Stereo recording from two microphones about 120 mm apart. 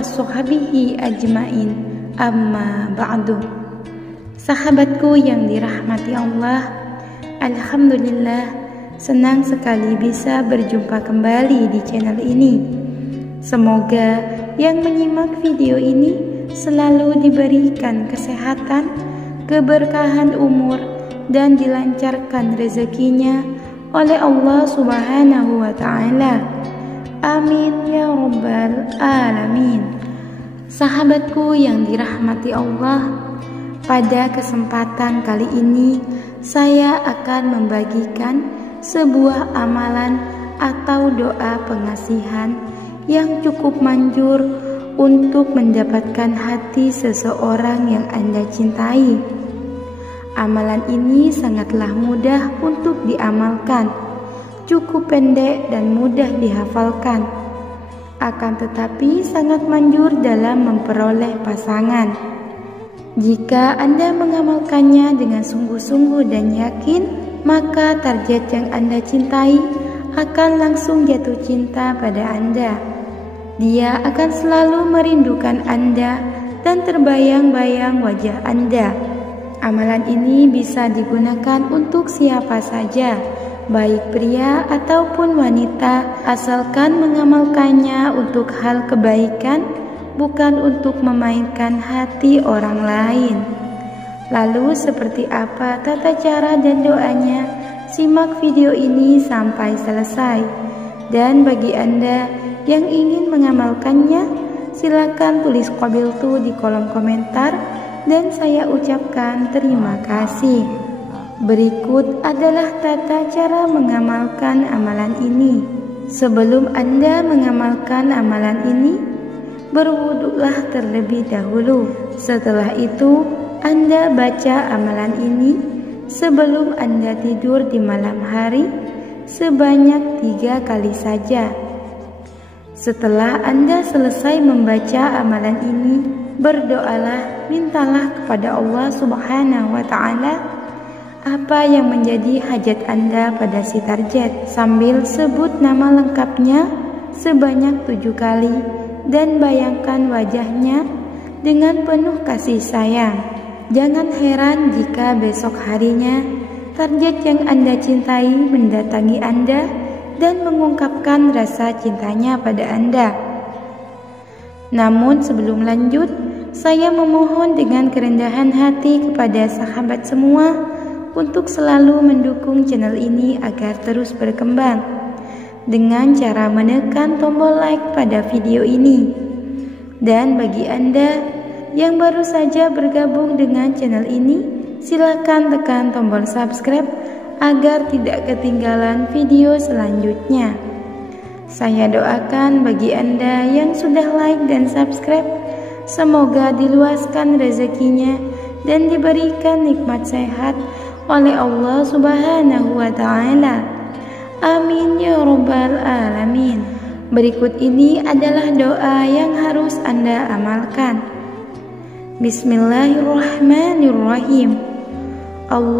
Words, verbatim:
sahbihi ajmain. Amma ba'du. Sahabatku yang dirahmati Allah, alhamdulillah senang sekali bisa berjumpa kembali di channel ini. Semoga yang menyimak video ini selalu diberikan kesehatan, keberkahan umur, dan dilancarkan rezekinya oleh Allah Subhanahu wa Ta'ala. Amin ya Rabbal Alamin. Sahabatku yang dirahmati Allah, pada kesempatan kali ini saya akan membagikan sebuah amalan atau doa pengasihan yang cukup manjur untuk mendapatkan hati seseorang yang Anda cintai. Amalan ini sangatlah mudah untuk diamalkan, cukup pendek dan mudah dihafalkan, akan tetapi sangat manjur dalam memperoleh pasangan. Jika Anda mengamalkannya dengan sungguh-sungguh dan yakin, maka target yang Anda cintai akan langsung jatuh cinta pada Anda. Dia akan selalu merindukan Anda dan terbayang-bayang wajah Anda. Amalan ini bisa digunakan untuk siapa saja, baik pria ataupun wanita, asalkan mengamalkannya untuk hal kebaikan, bukan untuk memainkan hati orang lain. Lalu seperti apa tata cara dan doanya? Simak video ini sampai selesai. Dan bagi Anda yang ingin mengamalkannya, silakan tulis qabiltu di kolom komentar dan saya ucapkan terima kasih. Berikut adalah tata cara mengamalkan amalan ini. Sebelum Anda mengamalkan amalan ini, berwuduklah terlebih dahulu. Setelah itu, Anda baca amalan ini sebelum Anda tidur di malam hari sebanyak tiga kali saja. Setelah Anda selesai membaca amalan ini, berdoalah, mintalah kepada Allah Subhanahu wa Ta'ala apa yang menjadi hajat Anda pada si target, sambil sebut nama lengkapnya sebanyak tujuh kali dan bayangkan wajahnya dengan penuh kasih sayang. Jangan heran jika besok harinya target yang Anda cintai mendatangi Anda dan mengungkapkan rasa cintanya pada Anda. Namun sebelum lanjut, saya memohon dengan kerendahan hati kepada sahabat semua untuk selalu mendukung channel ini agar terus berkembang dengan cara menekan tombol like pada video ini. Dan bagi Anda yang baru saja bergabung dengan channel ini, silakan tekan tombol subscribe agar tidak ketinggalan video selanjutnya. Saya doakan bagi Anda yang sudah like dan subscribe, semoga diluaskan rezekinya dan diberikan nikmat sehat oleh Allah Subhanahu wa Ta'ala. Amin ya Rabbal Alamin. Berikut ini adalah doa yang harus Anda amalkan. Bismillahirrahmanirrahim. Allah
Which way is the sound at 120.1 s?
15° left (ahead or behind).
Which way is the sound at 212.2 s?
10° left (ahead or behind).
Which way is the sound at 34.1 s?
20° left (ahead or behind).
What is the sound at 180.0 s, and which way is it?
A woman's voice, 5° left (ahead or behind).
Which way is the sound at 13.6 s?
10° left (ahead or behind).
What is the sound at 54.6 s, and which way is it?
A woman's voice, 20° left (ahead or behind).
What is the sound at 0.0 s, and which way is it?
A woman's voice, 10° left (ahead or behind).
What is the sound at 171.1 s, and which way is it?
A woman's voice, 15° left (ahead or behind).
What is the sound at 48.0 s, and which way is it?
Music, 15° left (ahead or behind).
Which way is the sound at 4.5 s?
Centre (ahead or behind).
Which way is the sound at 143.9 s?
20° left (ahead or behind).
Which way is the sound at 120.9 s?
15° left (ahead or behind).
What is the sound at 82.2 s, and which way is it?
A woman's voice, 20° left (ahead or behind).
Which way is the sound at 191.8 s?
10° left (ahead or behind).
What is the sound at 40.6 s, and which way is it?
A woman's voice, 15° left (ahead or behind).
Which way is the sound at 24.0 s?
5° left (ahead or behind).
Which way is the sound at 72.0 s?
10° left (ahead or behind).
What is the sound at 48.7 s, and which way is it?
A woman's voice, 15° left (ahead or behind).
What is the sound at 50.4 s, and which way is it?
A woman's voice, 10° left (ahead or behind).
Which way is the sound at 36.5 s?
20° left (ahead or behind).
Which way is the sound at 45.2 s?
15° left (ahead or behind).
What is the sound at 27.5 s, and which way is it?
A woman's voice, 15° left (ahead or behind).